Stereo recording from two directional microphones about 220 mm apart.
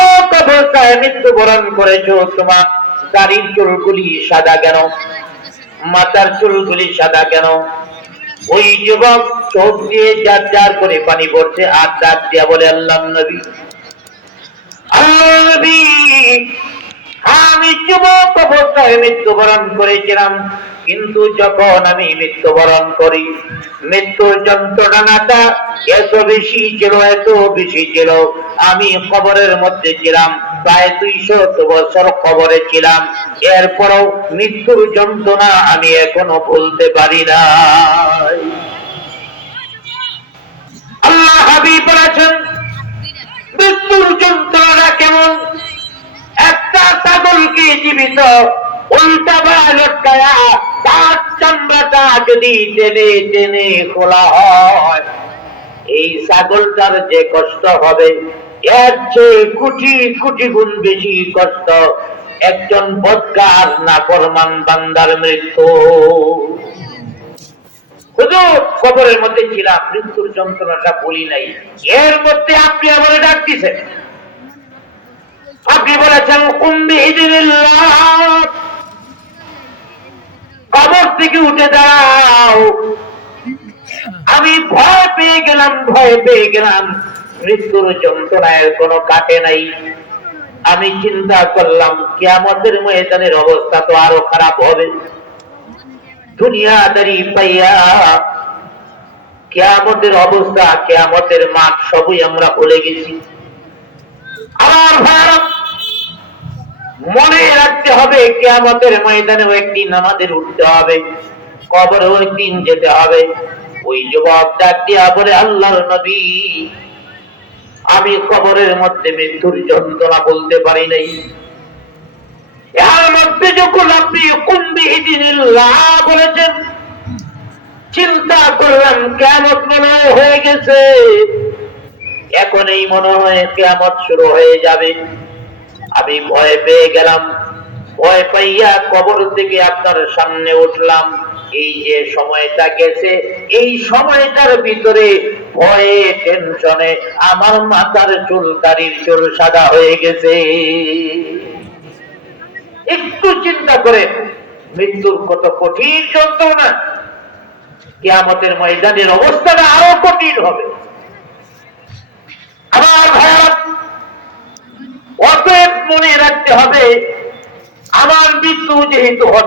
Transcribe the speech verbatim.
অবস্থায় মৃত্যুবরণ করেছো, তোমার দাড়ির চুলগুলি সাদা কেন, মাথার চুলগুলি সাদা কেন? ওই যুবক চোখ দিয়ে যার যার করে পানি পড়ছে আর ডাক দিয়া বলে, আল্লাহর নবী, আল্লাহর নবী, আমি যুবক অবস্থায় মৃত্যুবরণ করেছিলাম, কিন্তু যখন আমি মৃত্যুবরণ করি মৃত্যুর যন্ত্রণাটা এত বেশি ছিল, এত বেশি ছিল, আমি কবরের মধ্যে ছিলাম, প্রায় দুইশো বছর কবরে ছিলাম, এরপরও মৃত্যুর যন্ত্রণা আমি এখনো ভুলতে পারি না। আল্লাহ হাবিব বলেছেন, মৃত্যুর যন্ত্রণা কেমন? একটা ছাগলকে জীবিত উল্টা ভাবে লটকায়া তার চামড়াটা যদি টেনে টেনে খোলা হয়, এই ছাগলটার যে কষ্ট হবে এর চেয়ে কোটি কোটি গুণ বেশি কষ্ট একজন বদকার নাফরমান বান্দার মৃত্যু। হুজুর, কবরের মধ্যে ছিলাম, মৃত্যুর যন্ত্রণাটা বলি নাই, এর মধ্যে আপনি আমাকে ডাক দিছেন, আপনি বলেছেন কবর থেকে উঠে দাঁড়াও। আমি ভয় পেয়ে গেলাম, ভয় পেয়ে গেলাম, মৃত্যুর যন্ত্রণায় কোনো কাটে নাই। আমি চিন্তা করলাম কিয়ামতের ময়দানের অবস্থা তো আরো খারাপ হবে। দুনিয়াদারি পাইয়া কিয়ামতের অবস্থা, কিয়ামতের মাঠ সবই আমরা ভুলে গেছি। আমার ভারত মনে রাখতে হবে, কিয়ামতের ময়দানেও একদিন আমাদের উঠতে হবে, কবরেও একদিন যেতে হবে। ওই যুবক ডাক দিয়া বলে, আল্লাহর নবী, আমি কবরের মধ্যে মৃত্যুর যন্ত্রণা বলতে পারি নাই, এর মধ্যে যখন আপনি কুম্বি ইদিনিল্লাহ বলেছেন, চিন্তা করলাম কিয়ামত মনে হয়ে গেছে, এখন এই মনে হয় কিয়ামত শুরু হয়ে যাবে। আমি ভয় পেয়ে গেলাম, ভয় পাইয়া কবর থেকে আপনার সামনে উঠলাম। এই যে সময়টা গেছে, এই সময়টার ভিতরে ভয়ে টেনশনে আমার মাথার চুল, দাড়ির চুল সাদা হয়ে গেছে। একটু চিন্তা করে মৃত্যুর কত কঠিন যন্ত্রণা, কিয়ামতের ময়দানের অবস্থাটা আরো কঠিন হবে। আমার ভারত, অতএব মনে রাখতে হবে আমার মৃত্যু যেহেতু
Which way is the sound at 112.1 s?
40° left (ahead or behind).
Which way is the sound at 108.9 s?
40° left (ahead or behind).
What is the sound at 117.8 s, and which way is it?
A man's voice, 40° left (ahead or behind).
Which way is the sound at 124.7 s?
40° left (ahead or behind).